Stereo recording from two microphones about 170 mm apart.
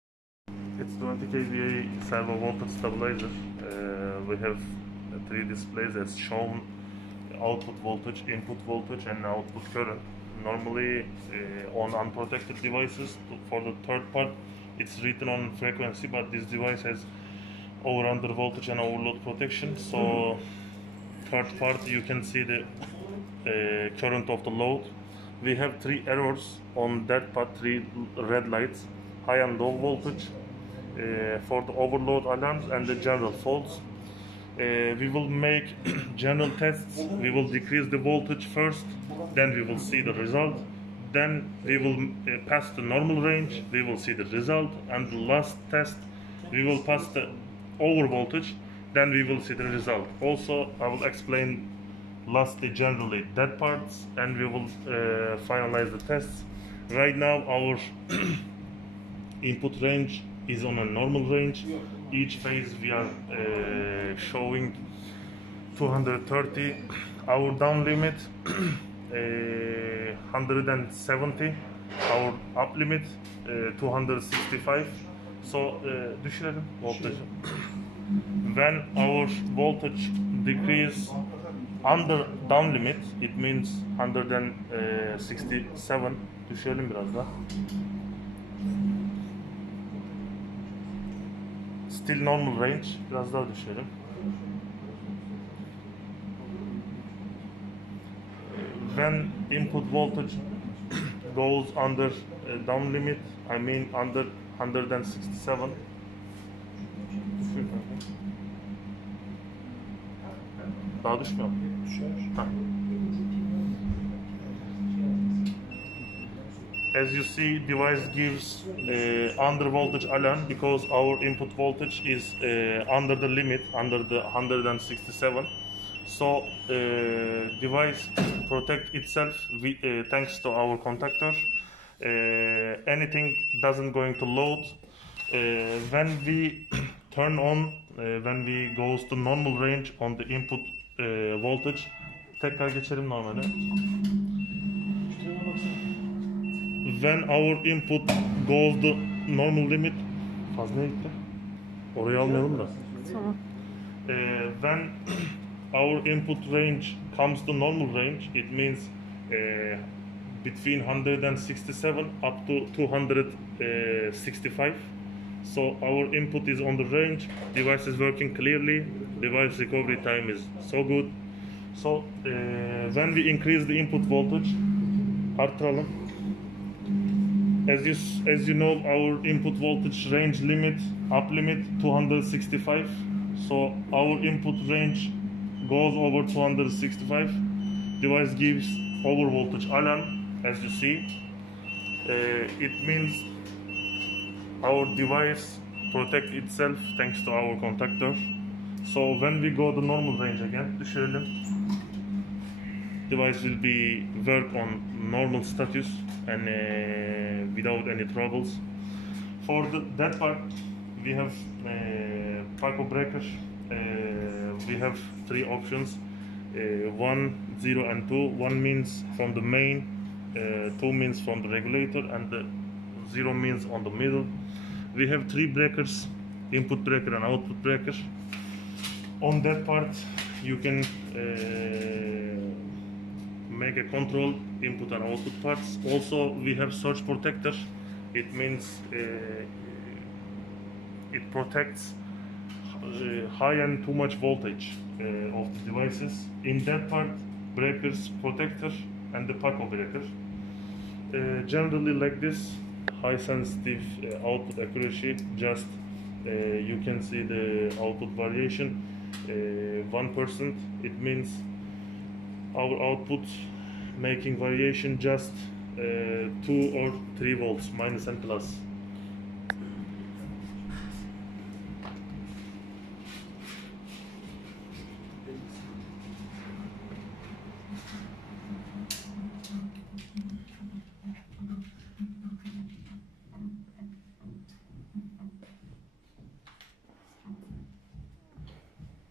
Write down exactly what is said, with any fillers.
It's twenty K V A servo voltage stabilizer. Uh, we have three displays as shown: output voltage, input voltage, and output current. Normally, uh, on unprotected devices, for the third part, it's written on frequency, but this device has over under voltage and overload protection. So, third part, you can see the uh, current of the load. We have three errors on that part, three red lights: high and low voltage, uh, for the overload alarms, and the general faults. Uh, we will make general tests. We will decrease the voltage first, then we will see the result, then we will uh, pass the normal range, we will see the result, and the last test we will pass the over voltage, then we will see the result. Also, I will explain lastly generally that parts, and we will uh, finalize the tests. Right now our input range is on a normal range. Each phase we are uh, showing two hundred thirty. Our down limit uh, one hundred seventy. Our up limit uh, two hundred sixty-five. So uh, düşürelim voltage. When our voltage decrease under down limit, it means one hundred sixty-seven. Düşürelim biraz daha. Still normal range. Biraz daha düşelim. When input voltage goes under uh, down limit, I mean under one hundred sixty-seven. Daha düşmüyor mu? Düşüyor. As you see, device gives uh, under voltage alarm because our input voltage is uh, under the limit, under the one hundred sixty-seven. So uh, device protect itself we, uh, thanks to our contactor. Uh, anything doesn't going to load. Uh, when we turn on, uh, when we goes to normal range on the input uh, voltage, tekrar geçelim normale. When our input goes the normal limit, fazla gitti. Orayı almayalım da. Tamam. Uh, when our input range comes to normal range, it means uh, between one hundred sixty-seven up to two hundred sixty-five. So our input is on the range. Device is working clearly. Device recovery time is so good. So uh, when we increase the input voltage, artıralım. As you, as you know, our input voltage range limit, up limit two hundred sixty-five. So our input range goes over two hundred sixty-five. Device gives over voltage alarm, as you see. Uh, it means our device protect itself thanks to our contactor. So when we go the normal range again, düşürelim. Device will be work on normal status and uh, without any troubles. For the, that part, we have uh, Paco breakers. Uh, we have three options: uh, one, zero, and two. One means from the main, uh, two means from the regulator, and the zero means on the middle. We have three breakers: input breaker and output breaker. On that part, you can uh, make a control input and output parts. Also, we have surge protector. It means uh, it protects uh, high and too much voltage uh, of the devices. In that part, breakers, protector, and the Paco breaker. Uh, generally like this, high sensitive uh, output accuracy. Just uh, you can see the output variation. Uh, one percent. It means our output making variation just uh, two or three volts, minus and plus.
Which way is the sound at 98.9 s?
20° left (ahead or behind).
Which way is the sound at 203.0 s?
30° left (ahead or behind).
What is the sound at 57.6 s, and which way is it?
Speech, 35° left (ahead or behind).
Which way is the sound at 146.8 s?
40° left (ahead or behind).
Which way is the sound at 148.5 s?
40° left (ahead or behind).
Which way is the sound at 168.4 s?
25° left (ahead or behind).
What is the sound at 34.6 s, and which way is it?
Speech, 25° left (ahead or behind).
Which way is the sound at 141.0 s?
40° left (ahead or behind).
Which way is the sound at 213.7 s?
40° left (ahead or behind).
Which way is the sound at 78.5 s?
25° left (ahead or behind).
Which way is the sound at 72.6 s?
25° left (ahead or behind).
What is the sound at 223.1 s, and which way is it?
Speech, 35° left (ahead or behind).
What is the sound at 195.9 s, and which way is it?
Speech, 35° left (ahead or behind).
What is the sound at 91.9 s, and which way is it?
Speech, 25° left (ahead or behind).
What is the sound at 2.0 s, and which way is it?
Speech, 20° left (ahead or behind).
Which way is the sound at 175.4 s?
20° left (ahead or behind).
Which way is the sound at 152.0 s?
30° left (ahead or behind).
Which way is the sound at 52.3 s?
45° left (ahead or behind).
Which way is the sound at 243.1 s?
30° left (ahead or behind).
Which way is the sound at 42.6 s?
35° left (ahead or behind).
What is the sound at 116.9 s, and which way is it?
Speech, 30° left (ahead or behind).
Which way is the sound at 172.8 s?
30° left (ahead or behind).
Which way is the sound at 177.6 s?
20° left (ahead or behind).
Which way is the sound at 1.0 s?
30° left (ahead or behind).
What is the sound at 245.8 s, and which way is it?
A man's voice, 60° left (ahead or behind).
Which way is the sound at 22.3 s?
30° left (ahead or behind).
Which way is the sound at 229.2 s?
50° left (ahead or behind).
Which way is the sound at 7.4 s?
30° left (ahead or behind).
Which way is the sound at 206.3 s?
25° left (ahead or behind).